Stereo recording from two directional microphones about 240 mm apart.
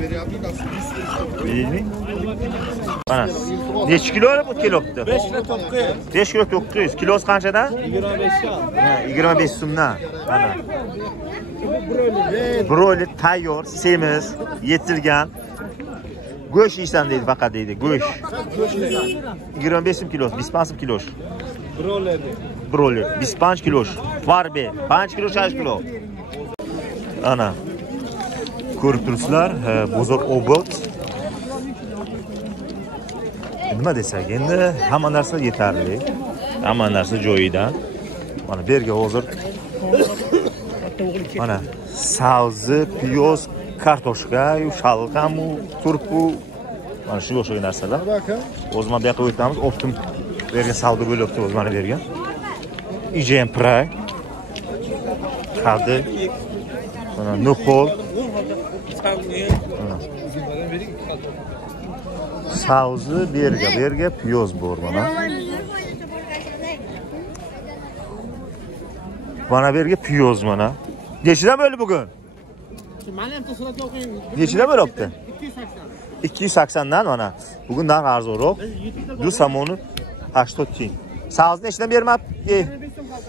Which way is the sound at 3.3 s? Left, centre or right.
Left.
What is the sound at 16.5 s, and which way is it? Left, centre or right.
A man's voice, centre.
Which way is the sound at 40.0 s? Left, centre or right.
Right.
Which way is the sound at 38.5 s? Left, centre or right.
Centre.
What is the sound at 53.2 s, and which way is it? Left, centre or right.
Speech, centre.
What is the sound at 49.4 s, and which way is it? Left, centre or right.
A man's voice, centre.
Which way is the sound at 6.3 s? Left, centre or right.
Centre.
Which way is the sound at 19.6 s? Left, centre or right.
Centre.